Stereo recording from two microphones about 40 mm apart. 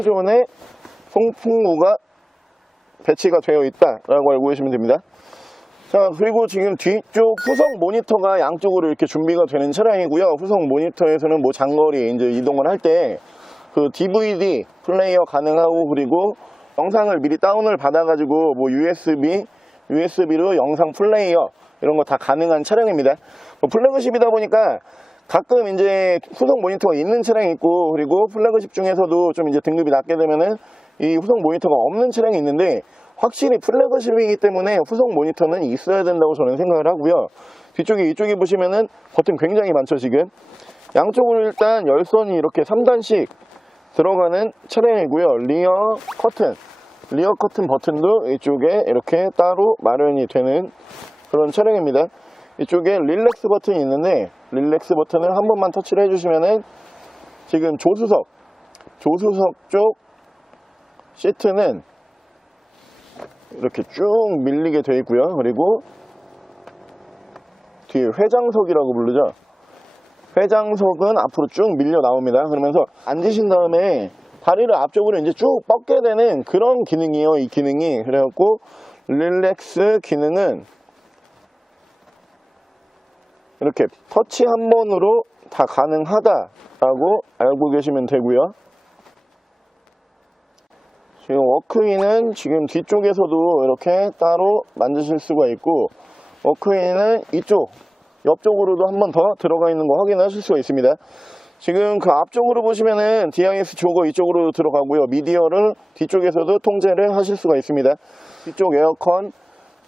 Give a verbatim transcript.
존에 송풍구가 배치가 되어 있다라고 알고 계시면 됩니다. 자, 그리고 지금 뒤쪽 후속 모니터가 양쪽으로 이렇게 준비가 되는 차량이고요. 후속 모니터에서는 뭐 장거리 이제 이동을 할 때 그 디브이디 플레이어 가능하고, 그리고 영상을 미리 다운을 받아가지고 뭐 유에스비, 유에스비로 영상 플레이어 이런 거 다 가능한 차량입니다. 뭐 플래그십이다 보니까 가끔 이제 후속 모니터가 있는 차량이 있고, 그리고 플래그십 중에서도 좀 이제 등급이 낮게 되면은 이 후속 모니터가 없는 차량이 있는데, 확실히 플래그십이기 때문에 후속 모니터는 있어야 된다고 저는 생각을 하고요. 뒤쪽에 이쪽에 보시면은 버튼 굉장히 많죠. 지금 양쪽으로 일단 열선이 이렇게 삼 단씩 들어가는 차량이고요. 리어 커튼, 리어 커튼 버튼도 이쪽에 이렇게 따로 마련이 되는 그런 차량입니다. 이쪽에 릴렉스 버튼이 있는데, 릴렉스 버튼을 한 번만 터치를 해주시면은 지금 조수석, 조수석 쪽 시트는 이렇게 쭉 밀리게 되어 있고요. 그리고 뒤에 회장석이라고 부르죠. 회장석은 앞으로 쭉 밀려 나옵니다. 그러면서 앉으신 다음에 다리를 앞쪽으로 이제 쭉 뻗게 되는 그런 기능이에요, 이 기능이. 그래갖고 릴렉스 기능은 이렇게 터치 한 번으로 다 가능하다라고 알고 계시면 되고요. 지금 워크인은 지금 뒤쪽에서도 이렇게 따로 만드실 수가 있고, 워크인은 이쪽 옆쪽으로도 한 번 더 들어가 있는 거 확인하실 수가 있습니다. 지금 그 앞쪽으로 보시면은 디아이에스 조거 이쪽으로 들어가고요. 미디어를 뒤쪽에서도 통제를 하실 수가 있습니다. 뒤쪽 에어컨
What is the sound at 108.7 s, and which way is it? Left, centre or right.
A man's voice, right.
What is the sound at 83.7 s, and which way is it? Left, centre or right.
Speech, centre.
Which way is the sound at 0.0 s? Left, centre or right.
Centre.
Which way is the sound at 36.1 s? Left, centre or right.
Centre.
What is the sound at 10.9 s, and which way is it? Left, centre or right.
Speech, right.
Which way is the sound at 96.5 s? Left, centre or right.
Right.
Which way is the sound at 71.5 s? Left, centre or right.
Centre.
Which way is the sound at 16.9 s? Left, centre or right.
Right.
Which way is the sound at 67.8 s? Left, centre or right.
Centre.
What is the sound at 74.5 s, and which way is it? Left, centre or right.
Speech, centre.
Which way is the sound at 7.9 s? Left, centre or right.
Centre.